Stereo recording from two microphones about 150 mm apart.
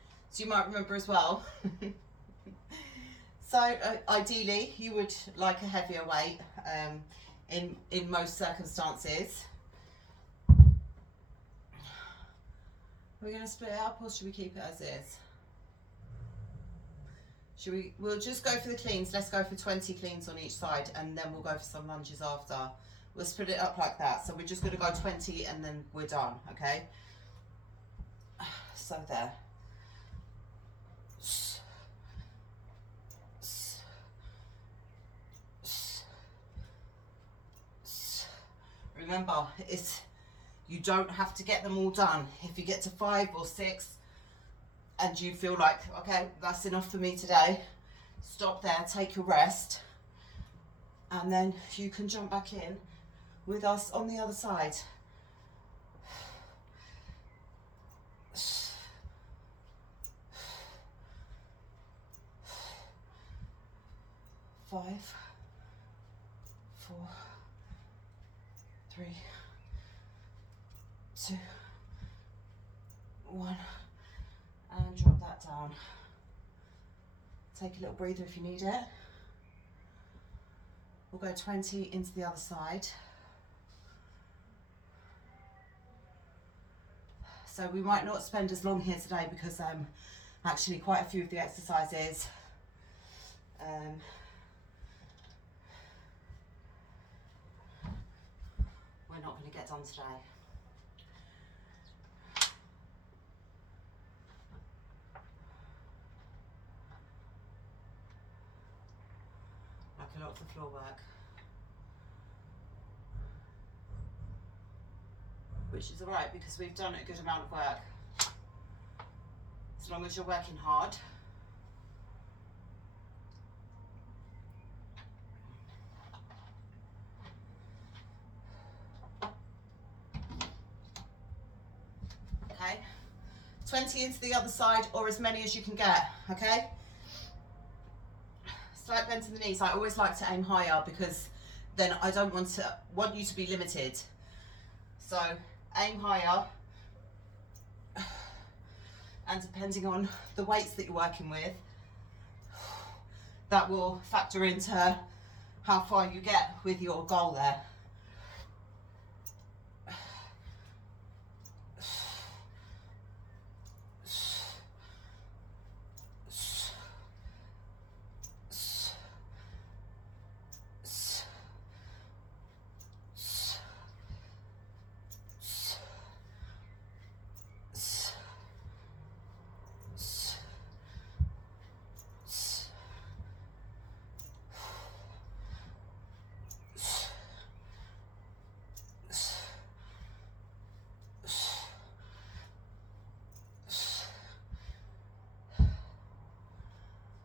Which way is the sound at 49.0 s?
20° right (ahead or behind).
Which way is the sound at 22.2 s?
20° right (ahead or behind).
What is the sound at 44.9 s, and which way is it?
Speech, 20° right (ahead or behind).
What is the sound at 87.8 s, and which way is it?
A woman's voice, 20° right (ahead or behind).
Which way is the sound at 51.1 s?
20° right (ahead or behind).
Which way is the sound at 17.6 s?
20° right (ahead or behind).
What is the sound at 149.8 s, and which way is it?
Speech, 20° right (ahead or behind).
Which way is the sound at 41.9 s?
20° right (ahead or behind).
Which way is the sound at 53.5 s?
20° right (ahead or behind).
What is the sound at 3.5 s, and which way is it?
Speech, 20° right (ahead or behind).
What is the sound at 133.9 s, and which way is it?
Speech, 20° right (ahead or behind).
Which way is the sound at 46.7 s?
20° right (ahead or behind).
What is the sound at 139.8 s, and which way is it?
Speech, 20° right (ahead or behind).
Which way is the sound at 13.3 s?
20° right (ahead or behind).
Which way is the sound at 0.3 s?
20° right (ahead or behind).